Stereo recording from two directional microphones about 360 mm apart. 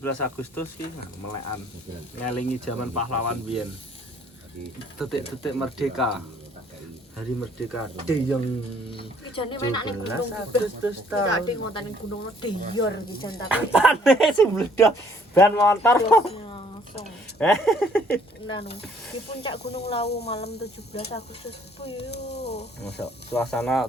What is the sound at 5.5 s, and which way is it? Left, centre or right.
Speech, centre.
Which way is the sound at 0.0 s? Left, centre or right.
Left.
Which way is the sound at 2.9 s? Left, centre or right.
Left.